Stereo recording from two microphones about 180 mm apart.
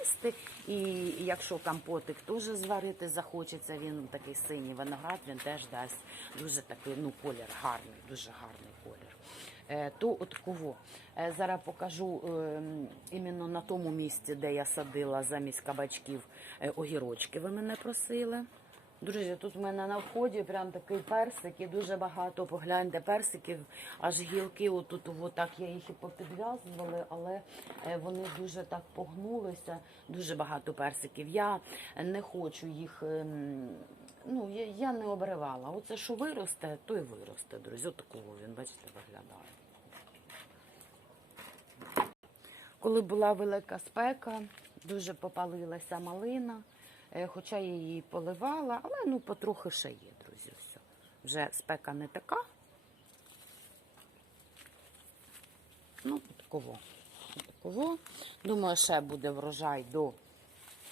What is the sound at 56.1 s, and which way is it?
Speech, 25° right (ahead or behind).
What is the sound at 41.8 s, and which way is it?
Speech, 20° right (ahead or behind).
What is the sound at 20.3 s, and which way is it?
A woman's voice, 5° right (ahead or behind).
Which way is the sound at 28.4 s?
Centre (ahead or behind).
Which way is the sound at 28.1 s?
25° right (ahead or behind).